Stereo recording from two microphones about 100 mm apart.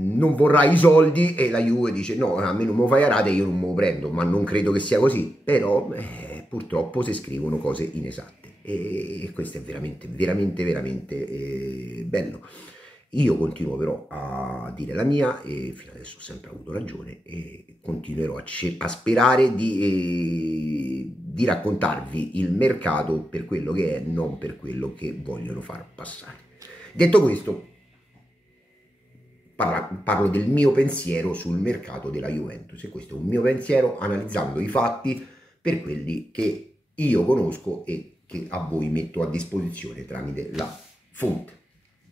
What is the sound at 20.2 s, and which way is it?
Mantra, 50° right (ahead or behind).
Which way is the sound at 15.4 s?
55° right (ahead or behind).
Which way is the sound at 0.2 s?
15° left (ahead or behind).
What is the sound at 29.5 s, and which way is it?
Speech, 15° left (ahead or behind).